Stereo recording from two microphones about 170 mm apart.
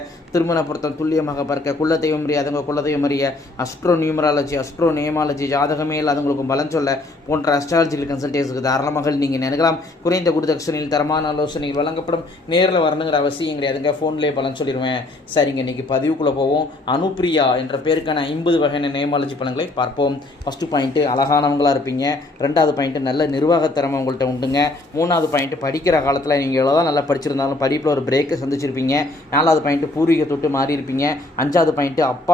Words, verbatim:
திருமண பொருத்தம் துல்லியமாக பார்க்க, குலதெய்வம் அறியாதவங்க குலதெய்வம் அறிய, அஸ்ட்ரோ நியூமராலஜி, அஸ்ட்ரோ நேமாலஜி, ஜாதகமே இல்லாதவங்களுக்கும் பலன் சொல்ல போன்ற அஸ்ட்ராலஜிக்கல் கன்சல்டேஷனுக்கு தாராளமாக நீங்கள் நினைக்கலாம். குறைந்த குருதட்சணையில் தரமான ஆலோசனைகள் வழங்கப்படும். நேரில் வரணுங்கிற அவசியம் கிடையாதுங்க, ஃபோன்லேயே பலன் சொல்லிடுவேன். சரிங்க, இன்றைக்கி பதிவுக்குள்ளே போவோம். அனுப்பிரியா என்ற பேருக்கான ஐம்பது வகையான நேமாலஜி பலன்களை பார்ப்போம். ஃபஸ்ட்டு பாயிண்ட்டு அழகானவங்களாக இருப்பீங்க. ரெண்டாவது பாயிண்ட்டு நல்ல நிர்வாகத்திறமை உங்கள்கிட்ட உண்டுங்க. மூணாவது பாயிண்ட்டு படிக்கிற காலத்தில் நீங்கள் எவ்வளோ தான் நல்லா படிச்சிருந்தாலும் படிப்பில் ஒரு பிரேக்கை சந்திச்சிருப்பீங்க. நாலாவது பாயிண்ட்டு பூர்வீக தொட்டு மாறி இருப்பீங்க. அஞ்சாவது பாயிண்ட்டு அப்பா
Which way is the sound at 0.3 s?
20° left (ahead or behind).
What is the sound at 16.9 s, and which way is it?
Speech, 25° left (ahead or behind).